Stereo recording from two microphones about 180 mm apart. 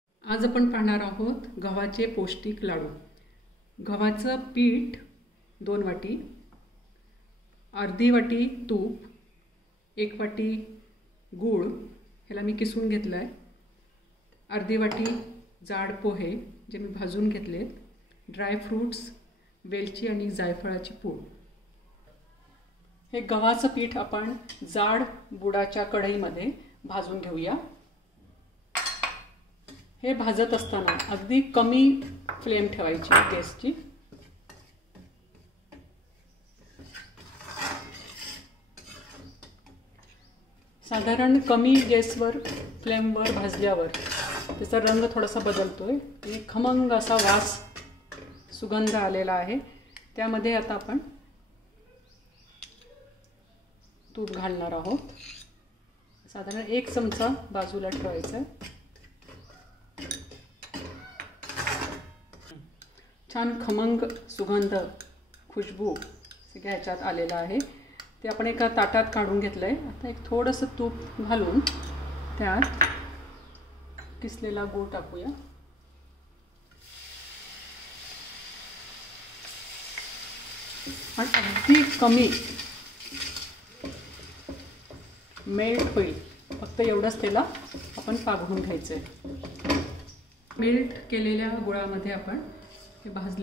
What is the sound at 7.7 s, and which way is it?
Speech, 70° left (ahead or behind).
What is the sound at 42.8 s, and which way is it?
A woman's voice, 30° left (ahead or behind).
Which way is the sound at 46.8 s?
25° left (ahead or behind).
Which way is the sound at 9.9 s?
65° left (ahead or behind).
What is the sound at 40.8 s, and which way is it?
A woman's voice, 30° left (ahead or behind).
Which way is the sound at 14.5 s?
65° left (ahead or behind).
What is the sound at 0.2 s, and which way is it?
Speech, 65° left (ahead or behind).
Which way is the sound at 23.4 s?
30° left (ahead or behind).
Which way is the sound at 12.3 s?
70° left (ahead or behind).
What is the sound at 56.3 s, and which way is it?
A woman's voice, 25° left (ahead or behind).